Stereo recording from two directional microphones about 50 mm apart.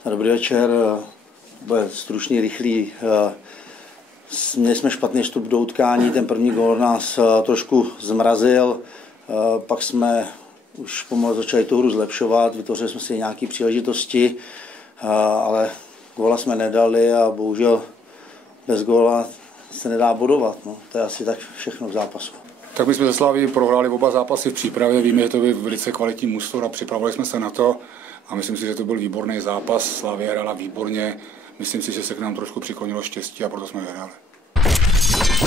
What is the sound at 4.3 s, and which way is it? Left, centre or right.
Speech, left.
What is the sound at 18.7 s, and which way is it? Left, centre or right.
Speech, left.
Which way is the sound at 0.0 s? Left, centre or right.
Left.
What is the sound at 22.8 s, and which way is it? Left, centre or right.
A man's voice, right.